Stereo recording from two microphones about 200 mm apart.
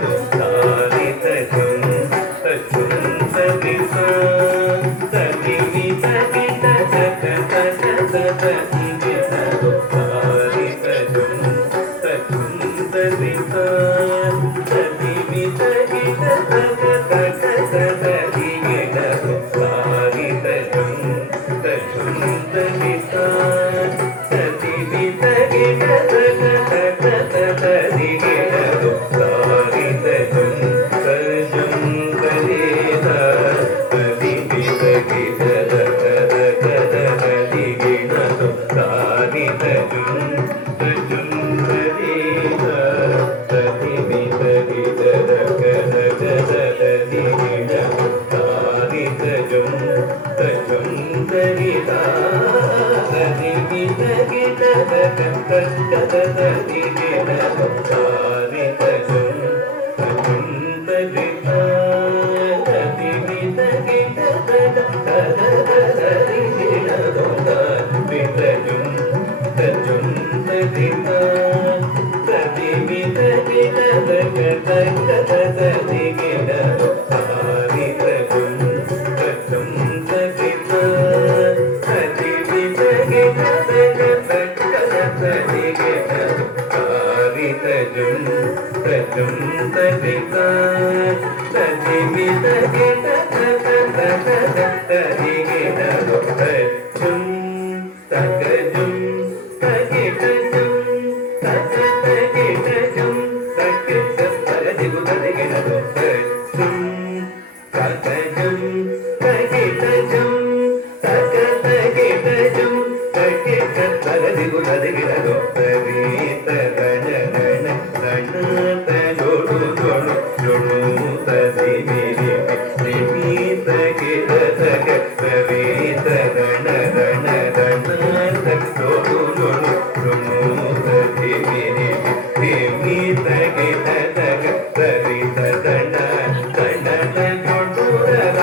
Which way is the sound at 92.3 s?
45° right (ahead or behind).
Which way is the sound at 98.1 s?
50° right (ahead or behind).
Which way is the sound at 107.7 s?
50° right (ahead or behind).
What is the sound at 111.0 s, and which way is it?
Music, 50° right (ahead or behind).